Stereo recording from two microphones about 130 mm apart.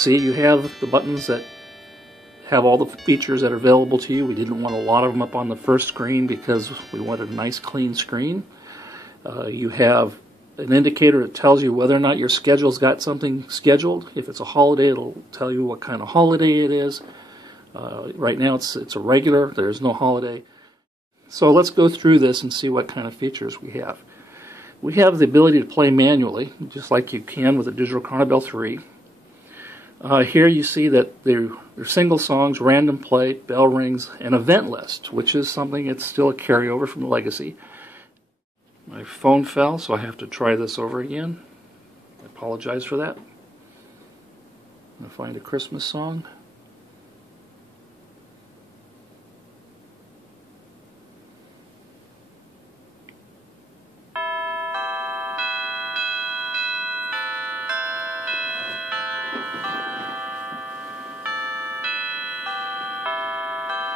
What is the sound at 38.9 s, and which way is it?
Speech, 5° right (ahead or behind).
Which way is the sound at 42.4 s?
5° right (ahead or behind).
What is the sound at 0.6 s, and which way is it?
Speech, centre (ahead or behind).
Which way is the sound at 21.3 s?
30° right (ahead or behind).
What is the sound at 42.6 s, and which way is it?
Speech, 10° right (ahead or behind).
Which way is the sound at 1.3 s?
25° right (ahead or behind).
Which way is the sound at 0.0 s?
25° right (ahead or behind).